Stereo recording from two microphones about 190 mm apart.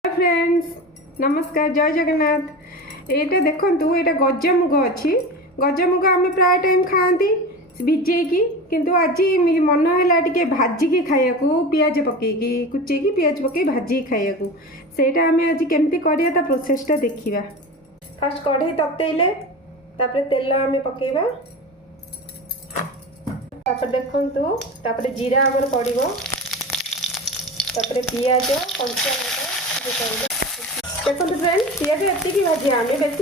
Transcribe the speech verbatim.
Friends नमस्कार जय जगन्नाथ। ये देखु ये गजमुग अच्छी गजमुग आम प्राय टाइम खाती भिजेकी किंतु आज मन है टे भाजिकी खाया पियाज पकईकी कुचेकी पियाज पकई भाजिकी खाया सेटा आम आज केमती करिया प्रोसेसटा देखा। फास्ट कढ़ई ततेले तापर तेल आम पकेबा तापर देखंतु तापर जीरा आमर पड़िबो तापर पियाज कंचा लंका देखो फ्रेंड्स पियाज एतिकी भाजिया आम बेसी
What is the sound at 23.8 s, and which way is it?
Speech, 30° left (ahead or behind).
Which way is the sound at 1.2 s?
50° left (ahead or behind).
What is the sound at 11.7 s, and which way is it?
A woman's voice, 55° left (ahead or behind).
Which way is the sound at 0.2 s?
50° left (ahead or behind).